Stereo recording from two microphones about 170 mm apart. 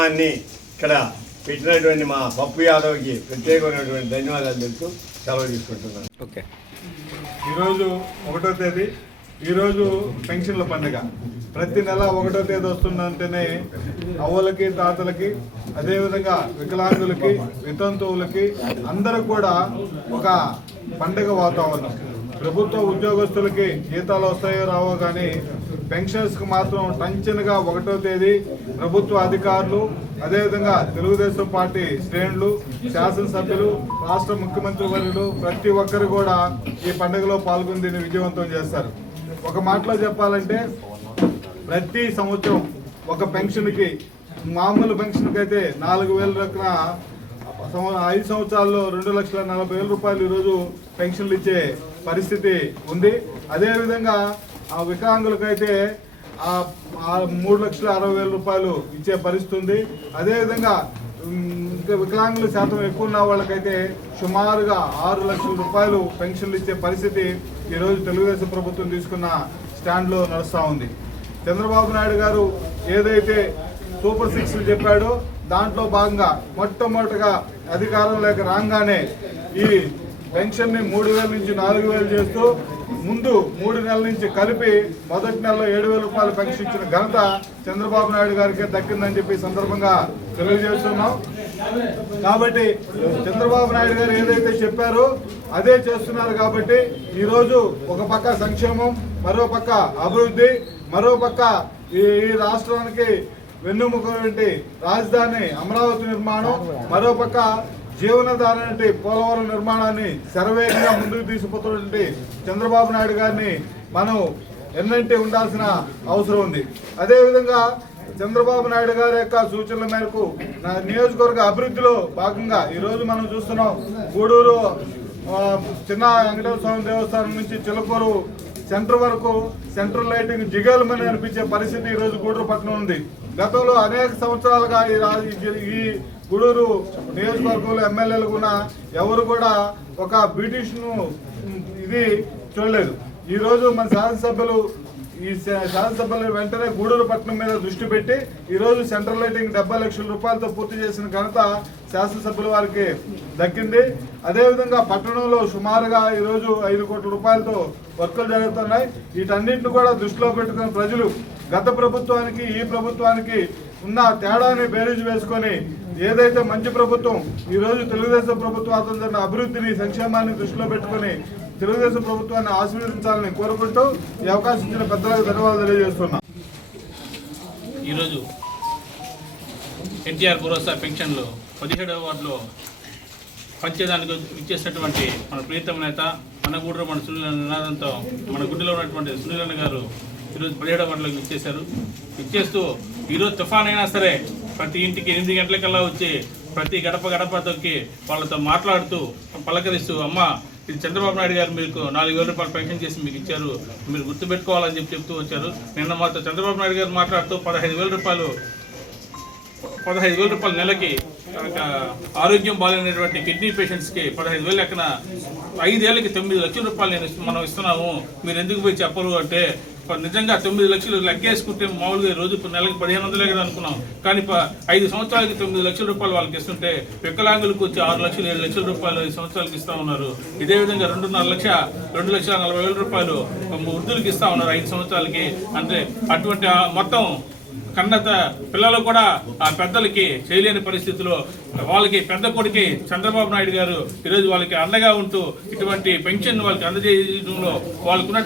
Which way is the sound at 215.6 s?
10° right (ahead or behind).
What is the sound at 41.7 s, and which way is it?
Speech, 10° left (ahead or behind).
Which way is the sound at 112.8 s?
20° left (ahead or behind).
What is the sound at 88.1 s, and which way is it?
A man's voice, 15° left (ahead or behind).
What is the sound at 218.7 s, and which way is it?
A man's voice, 10° right (ahead or behind).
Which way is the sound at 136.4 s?
15° left (ahead or behind).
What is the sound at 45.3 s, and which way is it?
A man's voice, 10° left (ahead or behind).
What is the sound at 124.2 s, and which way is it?
A man's voice, 10° left (ahead or behind).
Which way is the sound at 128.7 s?
10° left (ahead or behind).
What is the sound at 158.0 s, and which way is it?
A man's voice, 15° left (ahead or behind).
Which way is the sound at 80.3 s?
15° left (ahead or behind).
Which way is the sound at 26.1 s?
10° left (ahead or behind).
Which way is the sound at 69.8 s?
15° left (ahead or behind).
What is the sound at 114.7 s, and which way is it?
A man's voice, 20° left (ahead or behind).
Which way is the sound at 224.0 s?
10° right (ahead or behind).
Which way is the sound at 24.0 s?
10° left (ahead or behind).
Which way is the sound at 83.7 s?
15° left (ahead or behind).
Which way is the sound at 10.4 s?
5° left (ahead or behind).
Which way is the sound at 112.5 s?
15° left (ahead or behind).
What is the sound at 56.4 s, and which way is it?
Speech, 5° left (ahead or behind).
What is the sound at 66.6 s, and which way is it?
A man's voice, 15° left (ahead or behind).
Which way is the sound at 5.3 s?
15° right (ahead or behind).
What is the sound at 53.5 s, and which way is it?
A man's voice, 15° left (ahead or behind).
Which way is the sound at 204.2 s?
10° right (ahead or behind).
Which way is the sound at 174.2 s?
15° left (ahead or behind).